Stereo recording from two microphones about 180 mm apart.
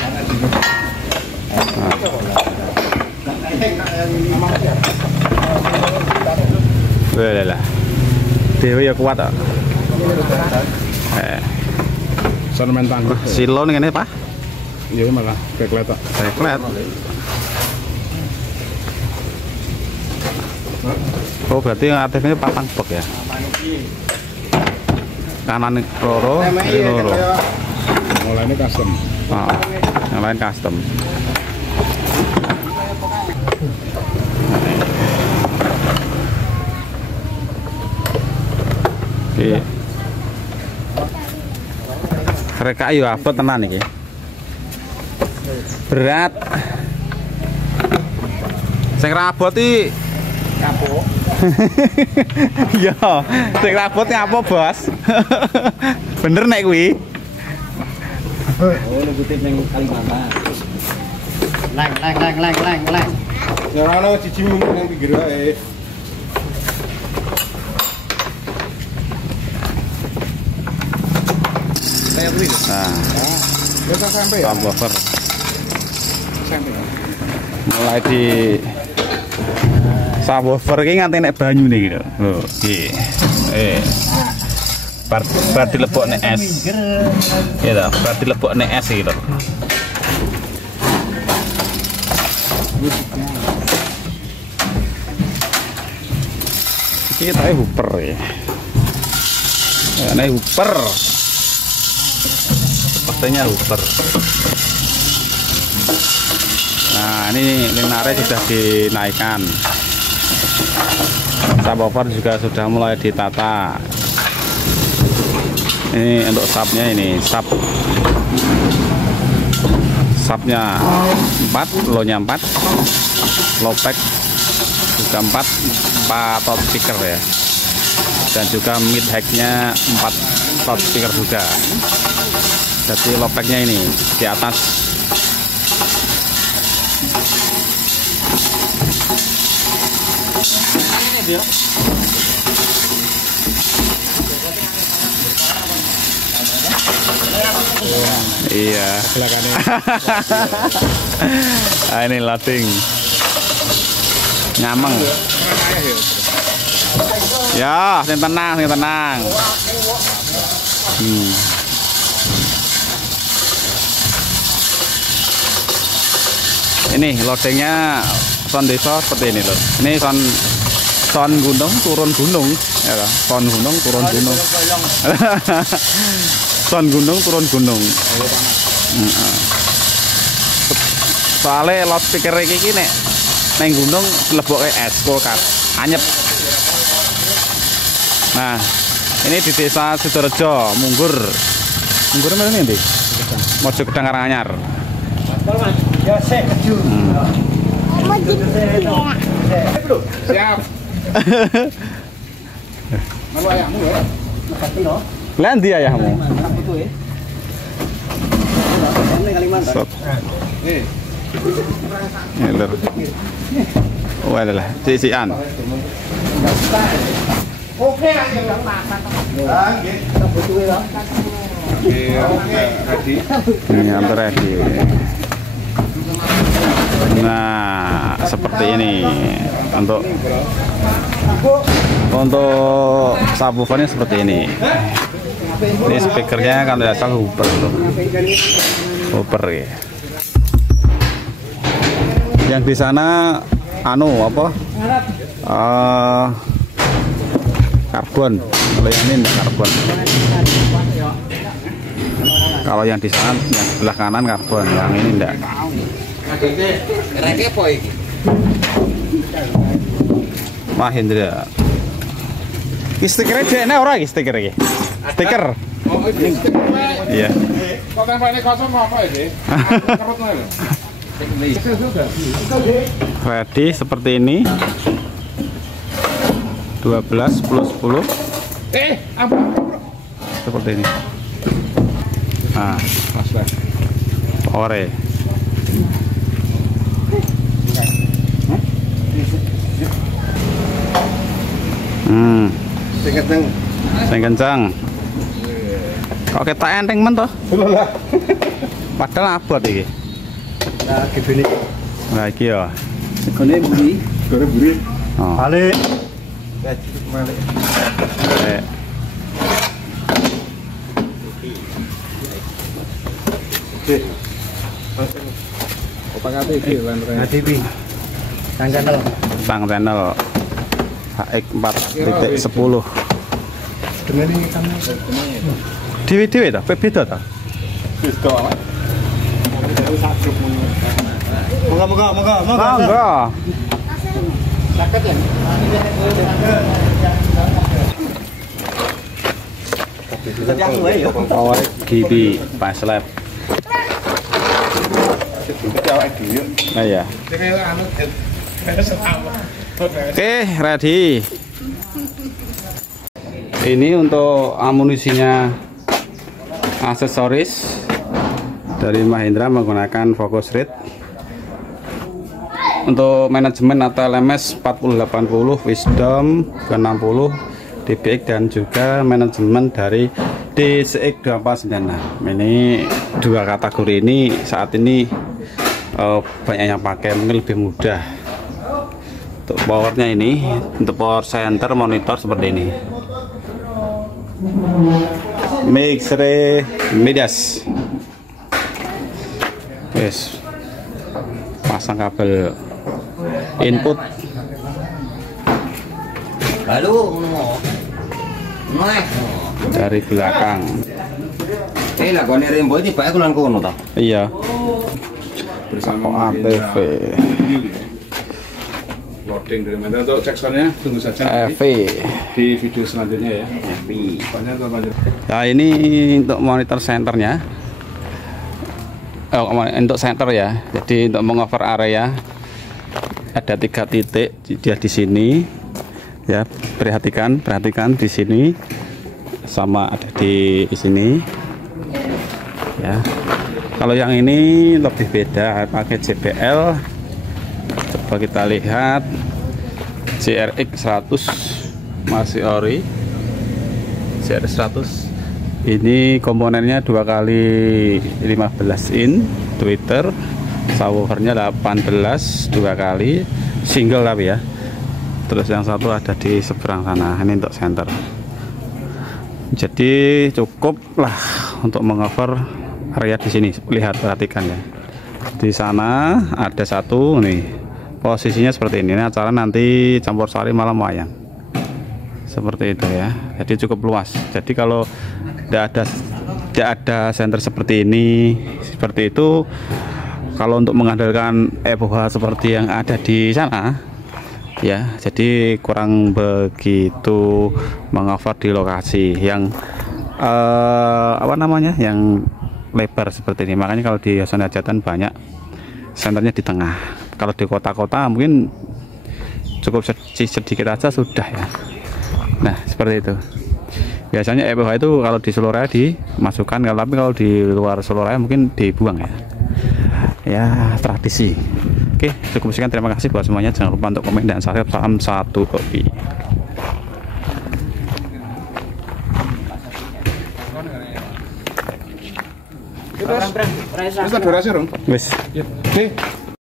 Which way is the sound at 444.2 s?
Centre (ahead or behind).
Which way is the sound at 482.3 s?
Centre (ahead or behind).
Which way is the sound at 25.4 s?
Centre (ahead or behind).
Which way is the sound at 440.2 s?
Centre (ahead or behind).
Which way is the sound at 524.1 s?
25° right (ahead or behind).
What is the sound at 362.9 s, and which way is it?
A man's voice, 5° right (ahead or behind).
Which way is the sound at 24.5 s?
5° right (ahead or behind).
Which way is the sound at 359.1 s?
15° left (ahead or behind).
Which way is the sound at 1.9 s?
5° left (ahead or behind).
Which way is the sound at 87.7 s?
Centre (ahead or behind).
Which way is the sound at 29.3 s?
5° right (ahead or behind).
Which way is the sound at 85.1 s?
5° right (ahead or behind).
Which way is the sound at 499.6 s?
5° right (ahead or behind).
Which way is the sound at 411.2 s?
10° right (ahead or behind).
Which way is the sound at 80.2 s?
10° right (ahead or behind).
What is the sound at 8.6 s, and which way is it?
Speech, 15° right (ahead or behind).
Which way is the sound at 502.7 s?
15° right (ahead or behind).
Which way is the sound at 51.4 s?
15° right (ahead or behind).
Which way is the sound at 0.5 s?
15° right (ahead or behind).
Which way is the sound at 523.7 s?
Centre (ahead or behind).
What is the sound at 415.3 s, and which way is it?
Speech, 5° right (ahead or behind).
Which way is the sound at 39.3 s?
Centre (ahead or behind).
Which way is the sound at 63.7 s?
35° left (ahead or behind).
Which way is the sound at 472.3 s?
5° right (ahead or behind).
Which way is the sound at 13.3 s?
Centre (ahead or behind).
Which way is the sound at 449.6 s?
Centre (ahead or behind).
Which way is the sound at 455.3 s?
5° left (ahead or behind).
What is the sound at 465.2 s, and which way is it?
Speech, 15° left (ahead or behind).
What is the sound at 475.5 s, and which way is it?
Speech, 5° right (ahead or behind).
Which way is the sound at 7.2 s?
5° right (ahead or behind).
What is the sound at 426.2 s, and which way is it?
Speech, 10° right (ahead or behind).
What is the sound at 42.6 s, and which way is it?
Speech, centre (ahead or behind).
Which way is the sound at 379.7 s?
5° left (ahead or behind).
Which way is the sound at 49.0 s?
5° left (ahead or behind).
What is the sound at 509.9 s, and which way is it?
Speech, 10° left (ahead or behind).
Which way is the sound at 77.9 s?
5° right (ahead or behind).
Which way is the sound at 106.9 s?
5° right (ahead or behind).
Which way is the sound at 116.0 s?
10° right (ahead or behind).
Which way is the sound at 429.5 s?
30° right (ahead or behind).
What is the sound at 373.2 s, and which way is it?
A man's voice, 10° right (ahead or behind).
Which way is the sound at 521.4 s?
Centre (ahead or behind).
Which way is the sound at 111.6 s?
10° right (ahead or behind).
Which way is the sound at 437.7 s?
5° right (ahead or behind).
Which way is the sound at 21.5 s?
5° right (ahead or behind).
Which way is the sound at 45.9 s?
10° right (ahead or behind).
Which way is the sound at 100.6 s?
5° left (ahead or behind).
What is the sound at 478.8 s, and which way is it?
Speech, 5° right (ahead or behind).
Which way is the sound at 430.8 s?
20° right (ahead or behind).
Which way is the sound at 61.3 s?
5° right (ahead or behind).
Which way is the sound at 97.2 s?
10° right (ahead or behind).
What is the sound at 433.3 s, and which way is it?
Speech, 5° right (ahead or behind).